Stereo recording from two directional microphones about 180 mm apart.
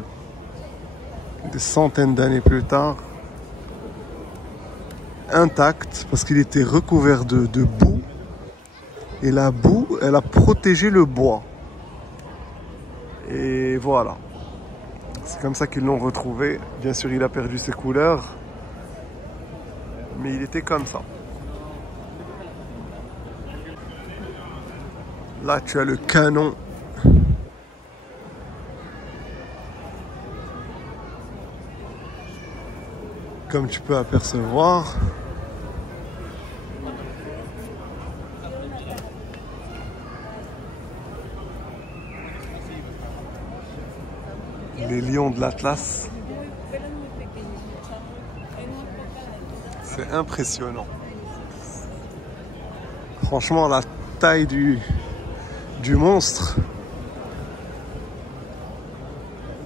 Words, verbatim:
Des centaines d'années plus tard, intact parce qu'il était recouvert de, de boue. Et la boue, elle a protégé le bois. Et voilà. C'est comme ça qu'ils l'ont retrouvé. Bien sûr, il a perdu ses couleurs. Mais il était comme ça. Là, tu as le canon. Comme tu peux apercevoir. Les lions de l'Atlas. C'est impressionnant. Franchement, la taille du, du monstre.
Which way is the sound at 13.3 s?
10° left (ahead or behind).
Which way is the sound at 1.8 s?
20° left (ahead or behind).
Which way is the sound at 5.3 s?
15° left (ahead or behind).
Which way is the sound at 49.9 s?
Centre (ahead or behind).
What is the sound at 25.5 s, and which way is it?
A man's voice, 15° left (ahead or behind).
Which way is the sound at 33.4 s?
20° left (ahead or behind).